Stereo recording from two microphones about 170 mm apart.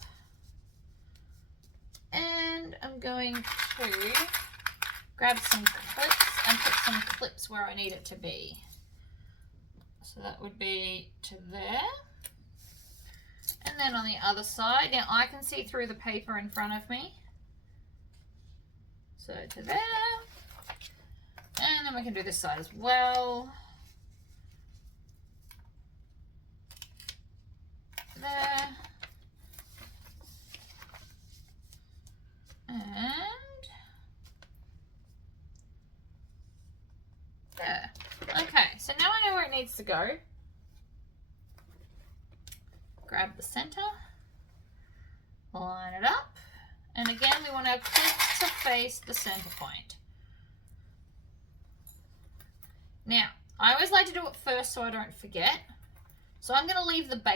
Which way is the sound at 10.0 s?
30° right (ahead or behind).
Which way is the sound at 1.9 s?
15° right (ahead or behind).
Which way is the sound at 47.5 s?
20° right (ahead or behind).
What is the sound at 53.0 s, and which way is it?
A woman's voice, 20° right (ahead or behind).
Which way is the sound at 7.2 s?
25° right (ahead or behind).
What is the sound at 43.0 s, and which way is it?
A woman's voice, 20° right (ahead or behind).